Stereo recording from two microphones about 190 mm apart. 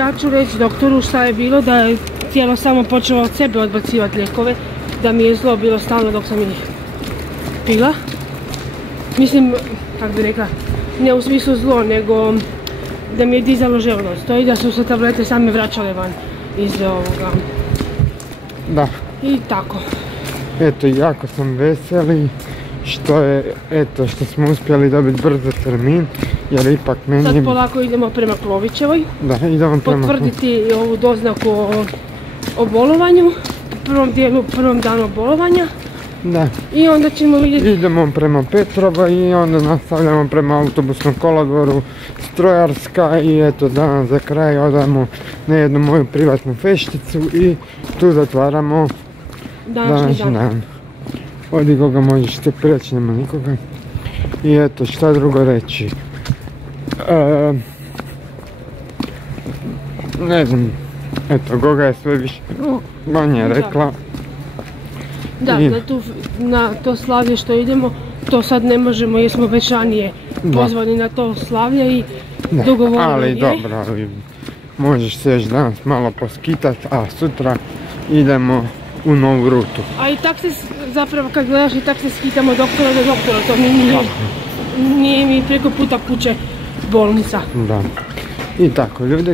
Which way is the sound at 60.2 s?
Centre (ahead or behind).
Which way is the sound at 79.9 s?
30° right (ahead or behind).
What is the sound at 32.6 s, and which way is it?
Speech, 25° right (ahead or behind).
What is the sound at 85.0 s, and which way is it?
Speech, 35° right (ahead or behind).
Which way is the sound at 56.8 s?
5° right (ahead or behind).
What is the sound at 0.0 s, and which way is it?
Speech, 20° right (ahead or behind).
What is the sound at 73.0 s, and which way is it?
Speech, 5° left (ahead or behind).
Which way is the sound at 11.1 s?
25° right (ahead or behind).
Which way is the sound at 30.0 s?
25° right (ahead or behind).